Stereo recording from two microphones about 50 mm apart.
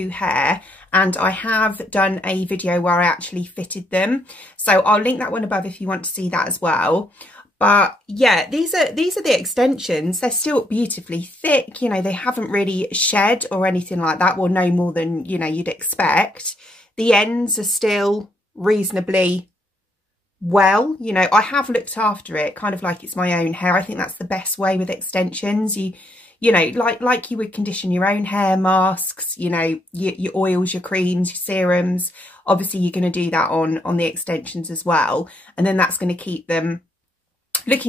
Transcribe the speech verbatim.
hair, and I have done a video where I actually fitted them, so I'll link that one above if you want to see that as well. But yeah, these are these are the extensions. They're still beautifully thick, you know, they haven't really shed or anything like that, well, no more than, you know, you'd expect. The ends are still reasonably well, you know, I have looked after it kind of like it's my own hair. I think that's the best way with extensions. You you know, like like you would condition your own hair, masks, you know, your, your oils, your creams, your serums. Obviously you're going to do that on on the extensions as well, and then that's going to keep them looking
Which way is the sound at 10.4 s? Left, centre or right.
Left.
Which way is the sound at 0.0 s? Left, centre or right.
Left.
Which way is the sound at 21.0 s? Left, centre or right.
Centre.